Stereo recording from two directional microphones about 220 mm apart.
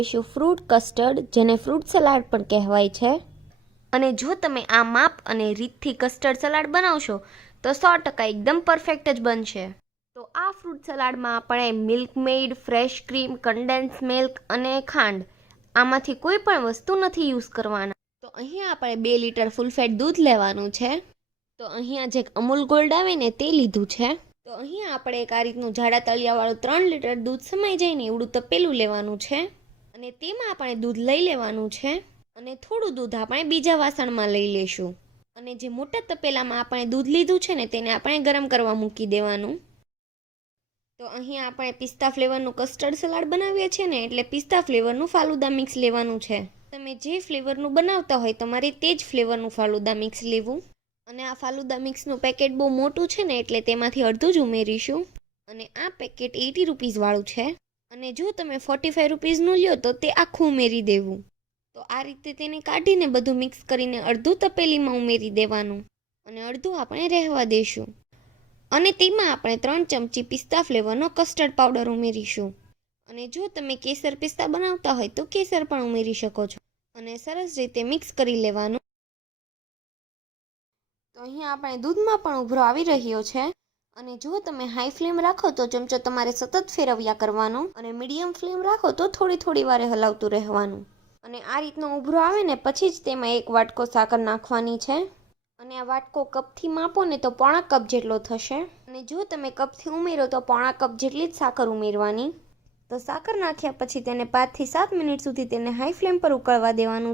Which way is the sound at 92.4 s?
15° right (ahead or behind).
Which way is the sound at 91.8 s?
Centre (ahead or behind).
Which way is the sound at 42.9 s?
35° right (ahead or behind).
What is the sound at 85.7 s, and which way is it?
A woman's voice, 20° right (ahead or behind).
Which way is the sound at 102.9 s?
10° right (ahead or behind).